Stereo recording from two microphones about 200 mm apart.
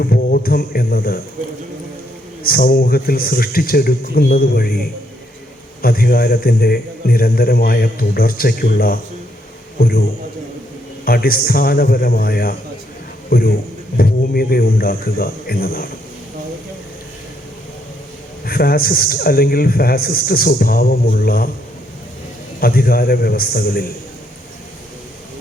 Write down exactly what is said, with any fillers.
ബോധം എന്നത് സമൂഹത്തിൽ സൃഷ്ടിച്ചെടുക്കുന്നത് വഴി അധികാരത്തിൻ്റെ നിരന്തരമായ തുടർച്ചയ്ക്കുള്ള ഒരു അടിസ്ഥാനപരമായ ഒരു ഭൂമികയുണ്ടാക്കുക എന്നതാണ്. ഫാസിസ്റ്റ് അല്ലെങ്കിൽ ഫാസിസ്റ്റ് സ്വഭാവമുള്ള അധികാര വ്യവസ്ഥകളിൽ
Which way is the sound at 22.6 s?
50° left (ahead or behind).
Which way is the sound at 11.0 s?
45° left (ahead or behind).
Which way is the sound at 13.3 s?
50° left (ahead or behind).